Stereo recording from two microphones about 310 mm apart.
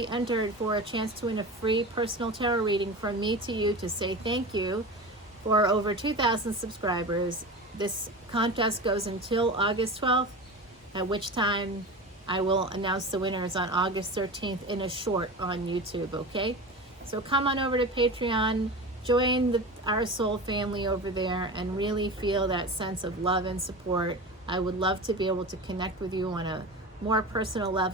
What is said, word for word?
entered for a chance to win a free personal tarot reading from me to you to say thank you for over two thousand subscribers. This contest goes until August twelfth, at which time I will announce the winners on August thirteenth in a short on YouTube, okay? So come on over to Patreon, join the, our soul family over there, and really feel that sense of love and support. I would love to be able to connect with you on a more personal level.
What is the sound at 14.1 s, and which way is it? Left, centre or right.
A woman's voice, centre.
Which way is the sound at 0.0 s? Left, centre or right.
Centre.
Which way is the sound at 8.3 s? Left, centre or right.
Centre.